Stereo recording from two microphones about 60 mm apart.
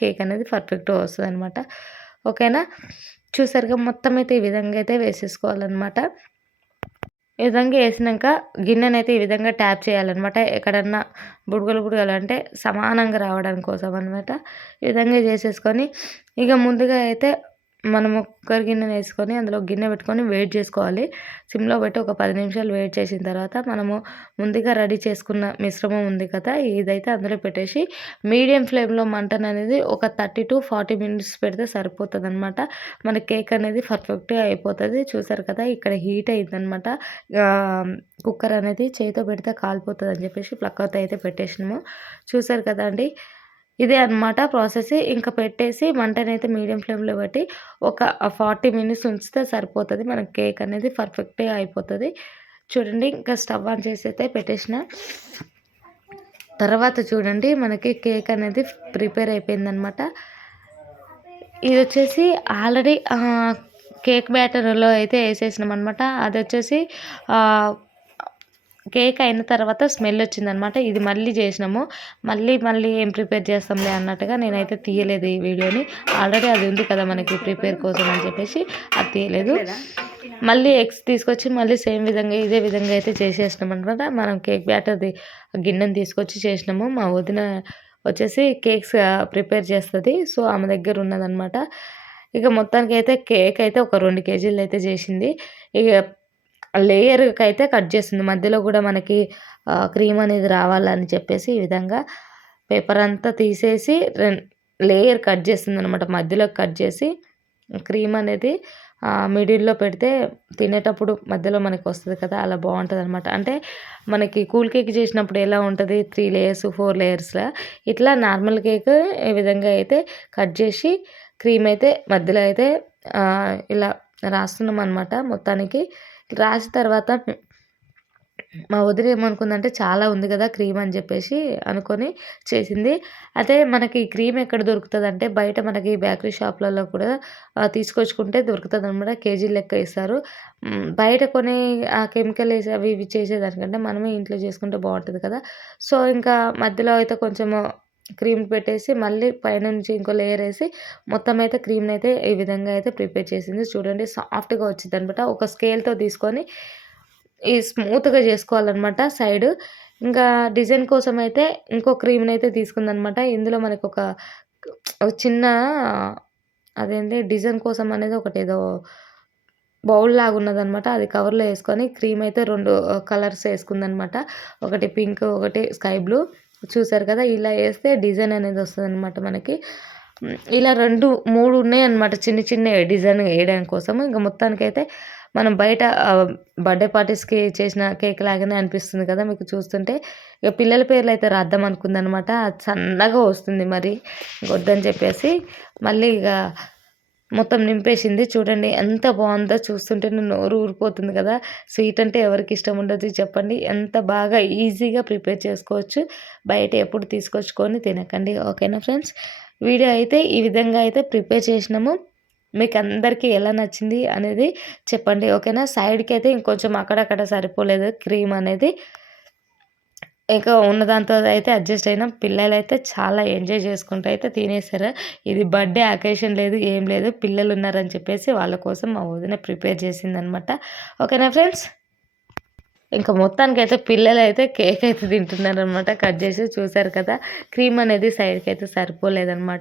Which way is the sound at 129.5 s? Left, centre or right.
Right.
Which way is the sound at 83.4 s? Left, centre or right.
Right.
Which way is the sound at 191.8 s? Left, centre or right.
Right.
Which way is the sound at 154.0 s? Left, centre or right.
Right.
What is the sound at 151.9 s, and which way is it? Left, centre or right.
Speech, right.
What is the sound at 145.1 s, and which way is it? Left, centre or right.
Speech, right.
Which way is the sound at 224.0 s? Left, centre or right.
Right.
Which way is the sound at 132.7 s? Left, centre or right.
Right.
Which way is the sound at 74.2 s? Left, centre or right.
Right.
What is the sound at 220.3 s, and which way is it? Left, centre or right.
A woman's voice, right.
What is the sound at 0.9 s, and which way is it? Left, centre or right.
Speech, right.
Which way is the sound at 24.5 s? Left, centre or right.
Right.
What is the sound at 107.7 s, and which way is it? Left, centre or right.
Speech, centre.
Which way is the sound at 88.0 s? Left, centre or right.
Right.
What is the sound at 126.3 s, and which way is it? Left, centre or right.
A woman's voice, right.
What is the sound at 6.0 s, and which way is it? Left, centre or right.
Speech, right.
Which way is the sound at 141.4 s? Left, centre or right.
Right.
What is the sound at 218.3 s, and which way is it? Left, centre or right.
A woman's voice, right.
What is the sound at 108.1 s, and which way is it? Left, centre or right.
Speech, right.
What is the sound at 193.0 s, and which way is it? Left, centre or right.
A woman's voice, right.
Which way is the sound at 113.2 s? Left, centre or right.
Right.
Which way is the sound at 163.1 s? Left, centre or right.
Right.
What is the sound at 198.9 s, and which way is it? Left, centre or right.
A woman's voice, right.